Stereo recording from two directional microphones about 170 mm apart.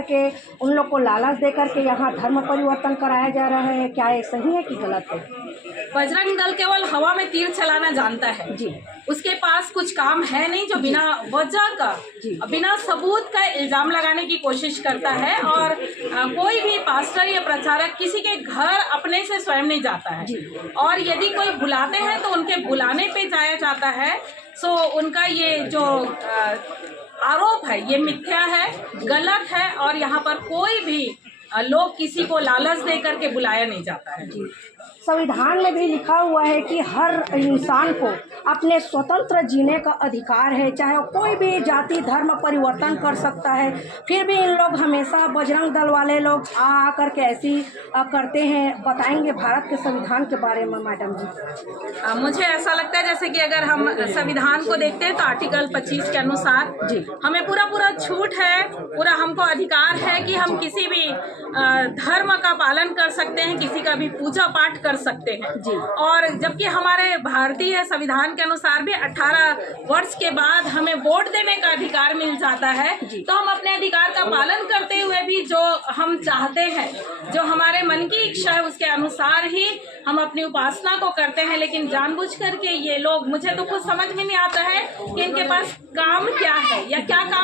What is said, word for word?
के उन लोग को लालच दे करके यहाँ धर्म परिवर्तन कराया जा रहा है, क्या ये सही है कि गलत है? बजरंग दल केवल हवा में तीर चलाना जानता है जी। उसके पास कुछ काम है नहीं जो बिना वजह का, बिना सबूत का इल्जाम लगाने की कोशिश करता है। और आ, कोई भी पास्टर या प्रचारक किसी के घर अपने से स्वयं नहीं जाता है, और यदि कोई बुलाते हैं तो उनके बुलाने पे जाया जाता है। सो उनका ये जो आ, आरोप है ये मिथ्या है, गलत है, और यहाँ पर कोई भी लोग किसी को लालच दे करके बुलाया नहीं जाता है। संविधान में भी लिखा हुआ है कि हर इंसान को अपने स्वतंत्र जीने का अधिकार है, चाहे वो कोई भी जाति धर्म परिवर्तन कर सकता है। फिर भी इन लोग हमेशा बजरंग दल वाले लोग आ आकर के ऐसी करते हैं। बताएंगे भारत के संविधान के बारे में मैडम जी? आ, मुझे ऐसा लगता है जैसे कि अगर हम संविधान को देखते हैं तो आर्टिकल पच्चीस के अनुसार जी हमें पूरा पूरा छूट है, पूरा हमको अधिकार है कि हम किसी भी धर्म का पालन कर सकते हैं, किसी का भी पूजा पाठ कर सकते हैं जी। और जबकि हमारे भारतीय संविधान के अनुसार भी अठारह वर्ष के बाद हमें वोट देने का अधिकार मिल जाता है, तो हम अपने अधिकार का पालन करते हुए भी जो हम चाहते हैं, जो हमारे मन की इच्छा है, उसके अनुसार ही हम अपनी उपासना को करते हैं। लेकिन जानबूझ करके ये लोग, मुझे तो कुछ समझ में नहीं आता है कि इनके पास काम क्या है या क्या काम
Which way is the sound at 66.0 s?
10° right (ahead or behind).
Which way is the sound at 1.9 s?
25° left (ahead or behind).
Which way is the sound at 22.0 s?
20° right (ahead or behind).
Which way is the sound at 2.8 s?
15° left (ahead or behind).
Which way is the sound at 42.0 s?
30° left (ahead or behind).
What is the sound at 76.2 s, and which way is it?
A woman's voice, 25° right (ahead or behind).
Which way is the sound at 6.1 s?
25° right (ahead or behind).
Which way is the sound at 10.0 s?
20° right (ahead or behind).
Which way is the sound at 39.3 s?
50° left (ahead or behind).